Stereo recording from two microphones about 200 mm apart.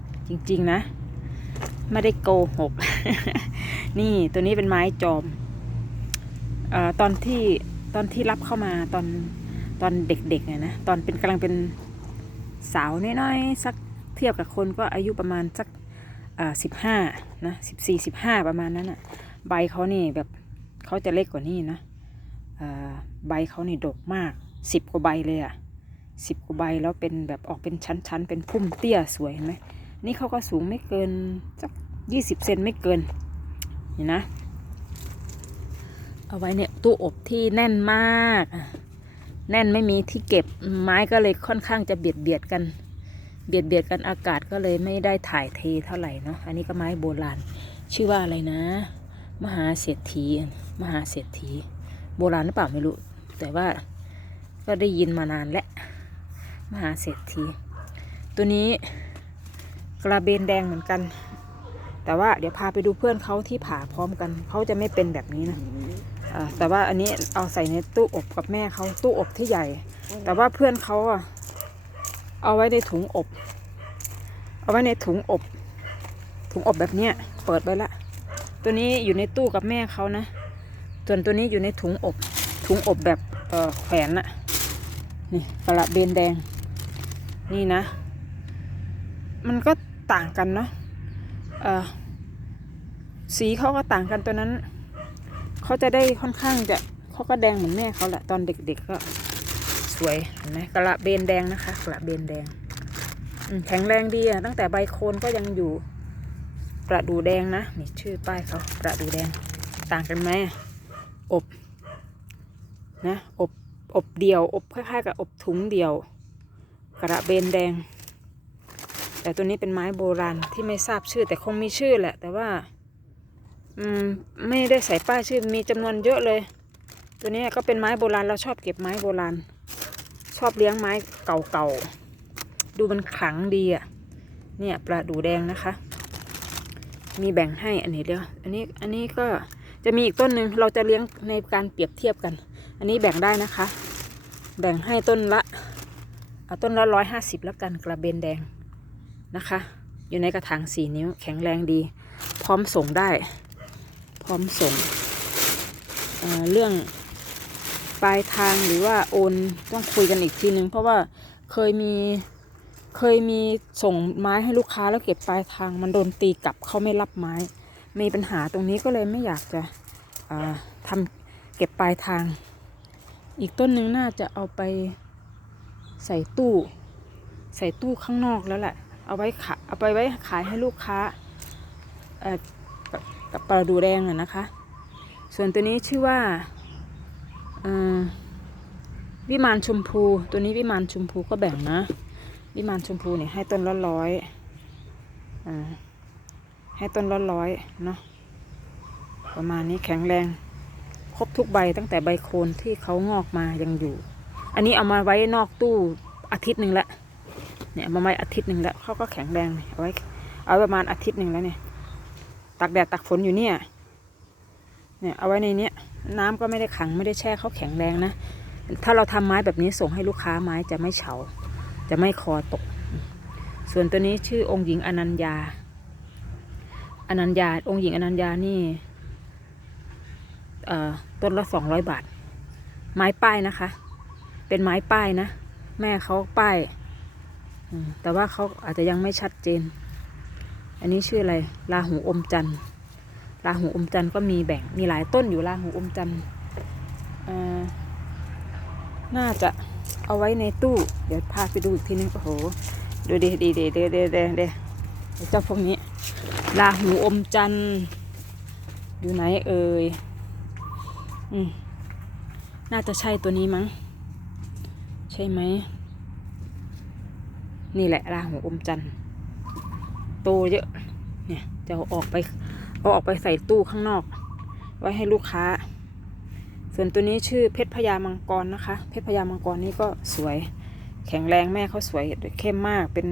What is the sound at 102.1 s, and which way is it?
Speech, 15° left (ahead or behind).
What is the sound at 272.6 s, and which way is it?
Speech, 10° left (ahead or behind).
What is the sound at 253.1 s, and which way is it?
Speech, 5° left (ahead or behind).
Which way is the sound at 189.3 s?
15° left (ahead or behind).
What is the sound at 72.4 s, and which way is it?
Speech, 20° left (ahead or behind).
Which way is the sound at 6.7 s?
5° left (ahead or behind).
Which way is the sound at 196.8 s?
5° left (ahead or behind).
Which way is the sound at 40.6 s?
25° left (ahead or behind).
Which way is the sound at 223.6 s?
10° left (ahead or behind).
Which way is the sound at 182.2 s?
5° left (ahead or behind).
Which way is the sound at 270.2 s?
10° left (ahead or behind).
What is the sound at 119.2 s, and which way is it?
Speech, centre (ahead or behind).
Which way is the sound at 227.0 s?
5° left (ahead or behind).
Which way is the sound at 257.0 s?
25° left (ahead or behind).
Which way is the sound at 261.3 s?
30° left (ahead or behind).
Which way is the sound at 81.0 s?
15° left (ahead or behind).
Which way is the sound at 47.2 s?
25° left (ahead or behind).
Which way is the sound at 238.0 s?
15° left (ahead or behind).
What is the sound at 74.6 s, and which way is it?
Speech, 5° left (ahead or behind).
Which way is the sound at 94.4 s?
10° left (ahead or behind).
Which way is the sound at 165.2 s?
25° left (ahead or behind).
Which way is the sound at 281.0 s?
Centre (ahead or behind).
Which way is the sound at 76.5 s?
10° left (ahead or behind).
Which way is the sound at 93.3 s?
Centre (ahead or behind).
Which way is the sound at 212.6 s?
5° left (ahead or behind).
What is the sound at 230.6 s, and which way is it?
Speech, 10° left (ahead or behind).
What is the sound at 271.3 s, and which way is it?
Speech, 5° right (ahead or behind).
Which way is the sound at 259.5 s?
25° left (ahead or behind).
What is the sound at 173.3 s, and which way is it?
Speech, 25° left (ahead or behind).